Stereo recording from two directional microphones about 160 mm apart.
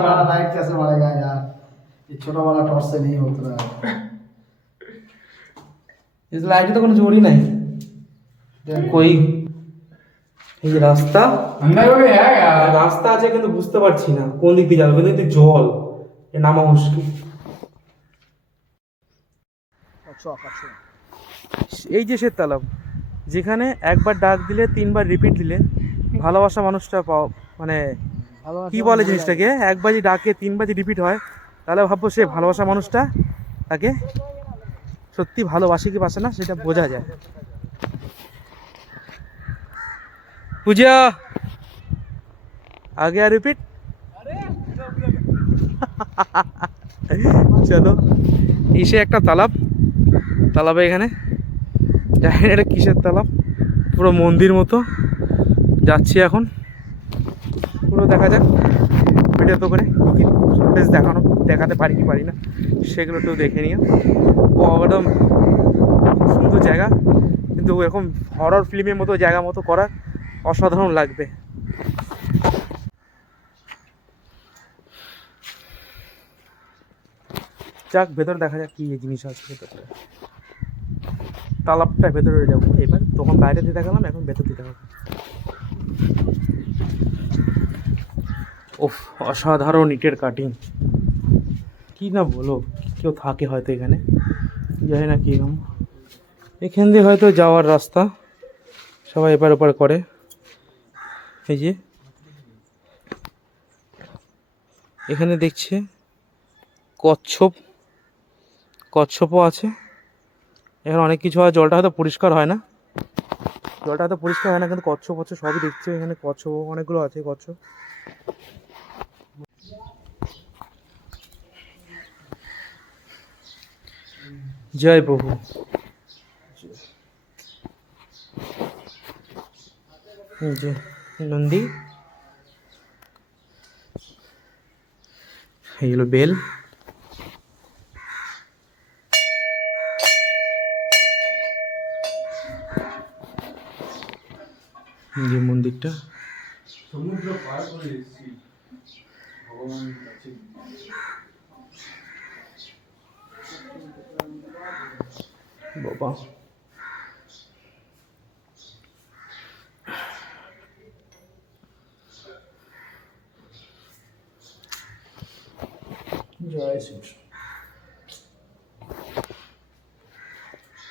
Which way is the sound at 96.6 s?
25° right (ahead or behind).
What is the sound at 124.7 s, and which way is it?
Speech, 10° right (ahead or behind).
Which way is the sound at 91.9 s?
10° right (ahead or behind).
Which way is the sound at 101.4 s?
10° right (ahead or behind).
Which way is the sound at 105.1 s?
Centre (ahead or behind).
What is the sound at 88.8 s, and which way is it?
Speech, 20° right (ahead or behind).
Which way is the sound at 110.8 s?
10° right (ahead or behind).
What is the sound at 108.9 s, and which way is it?
Speech, centre (ahead or behind).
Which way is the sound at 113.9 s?
25° right (ahead or behind).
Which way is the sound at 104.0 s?
75° left (ahead or behind).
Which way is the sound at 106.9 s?
Centre (ahead or behind).